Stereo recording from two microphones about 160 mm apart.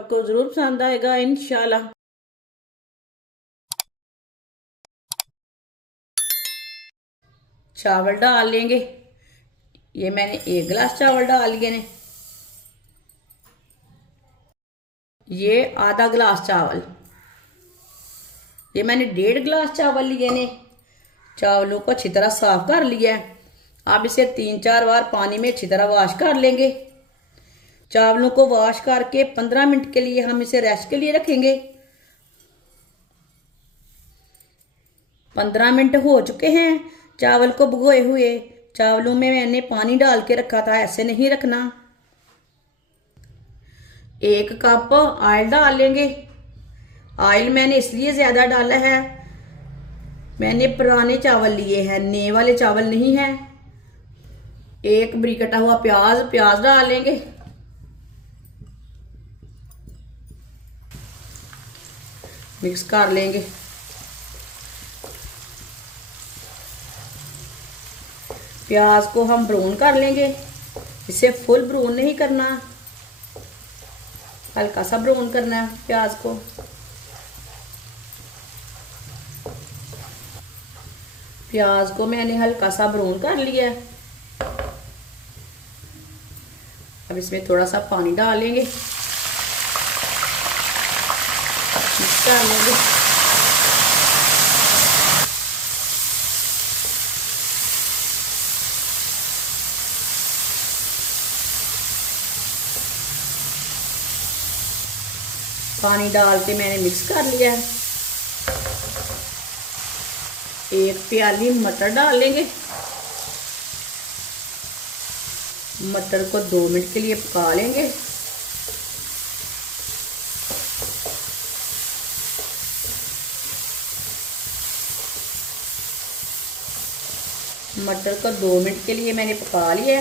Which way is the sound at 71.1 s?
75° left (ahead or behind).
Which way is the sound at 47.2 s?
90° left.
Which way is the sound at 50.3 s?
85° left.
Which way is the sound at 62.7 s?
90° left.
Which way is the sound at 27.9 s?
75° left (ahead or behind).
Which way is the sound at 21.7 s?
65° left (ahead or behind).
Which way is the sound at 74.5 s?
65° left (ahead or behind).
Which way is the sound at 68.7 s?
65° left (ahead or behind).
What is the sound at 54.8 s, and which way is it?
Speech, 90° left.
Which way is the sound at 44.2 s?
90° left.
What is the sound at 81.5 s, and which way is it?
Speech, 70° left (ahead or behind).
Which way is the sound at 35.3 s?
85° left.